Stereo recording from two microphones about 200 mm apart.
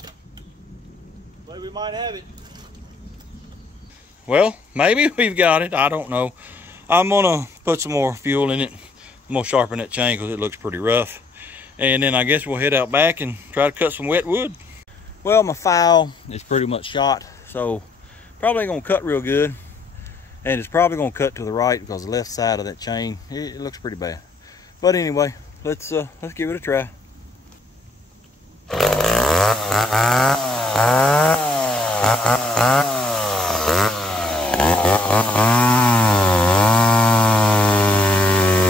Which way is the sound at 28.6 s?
Centre (ahead or behind).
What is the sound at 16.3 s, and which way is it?
Speech, 35° left (ahead or behind).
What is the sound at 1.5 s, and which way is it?
Speech, 20° right (ahead or behind).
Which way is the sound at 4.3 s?
5° right (ahead or behind).